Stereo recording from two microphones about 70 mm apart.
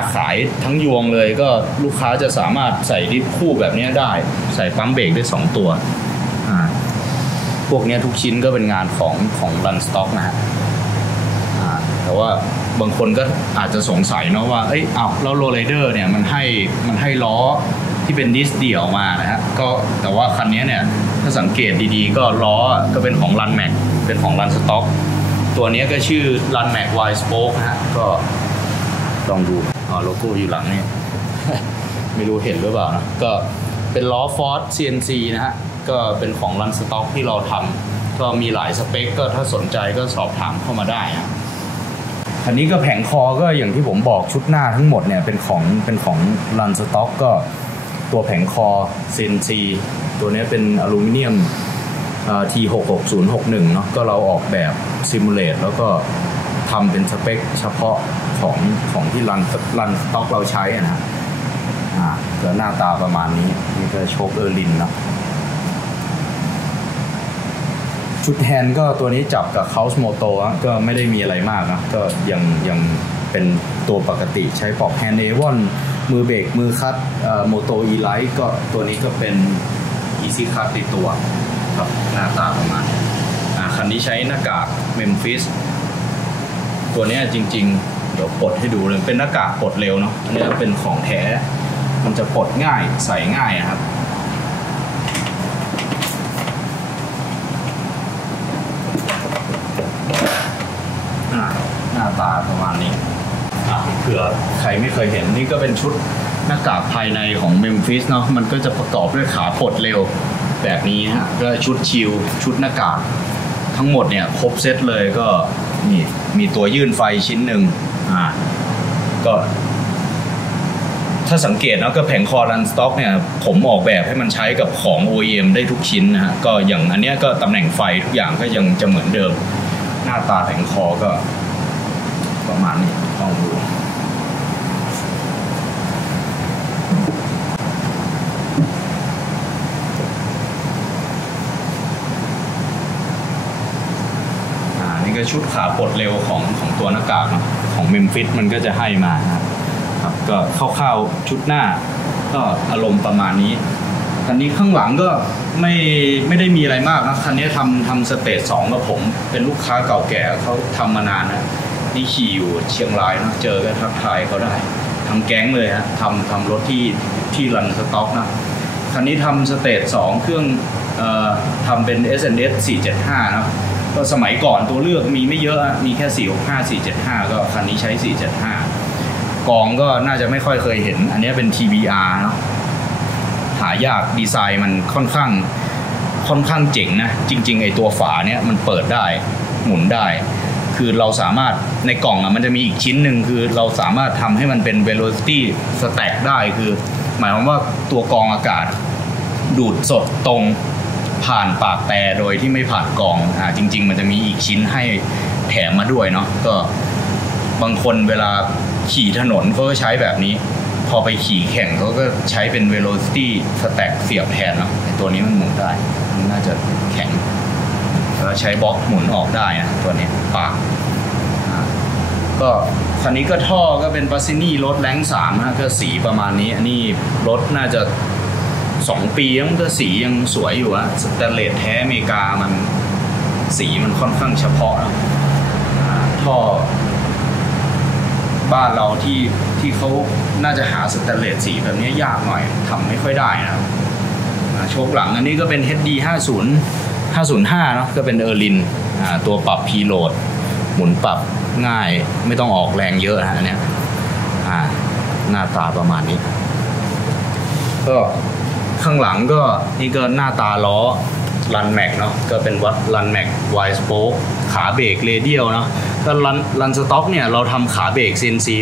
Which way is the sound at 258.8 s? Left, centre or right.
Centre.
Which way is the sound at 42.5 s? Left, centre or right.
Left.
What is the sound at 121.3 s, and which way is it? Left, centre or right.
Speech, centre.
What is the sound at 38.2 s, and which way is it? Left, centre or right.
A man's voice, centre.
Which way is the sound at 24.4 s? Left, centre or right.
Centre.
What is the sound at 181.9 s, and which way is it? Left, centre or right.
A man's voice, centre.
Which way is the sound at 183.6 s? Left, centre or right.
Centre.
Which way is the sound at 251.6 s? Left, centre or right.
Centre.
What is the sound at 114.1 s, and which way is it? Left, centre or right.
Speech, centre.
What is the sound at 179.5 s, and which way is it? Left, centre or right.
A man's voice, centre.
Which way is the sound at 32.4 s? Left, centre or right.
Centre.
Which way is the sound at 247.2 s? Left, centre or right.
Centre.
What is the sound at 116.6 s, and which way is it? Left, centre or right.
Speech, centre.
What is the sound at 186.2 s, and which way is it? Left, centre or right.
A man's voice, centre.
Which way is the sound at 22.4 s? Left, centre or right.
Centre.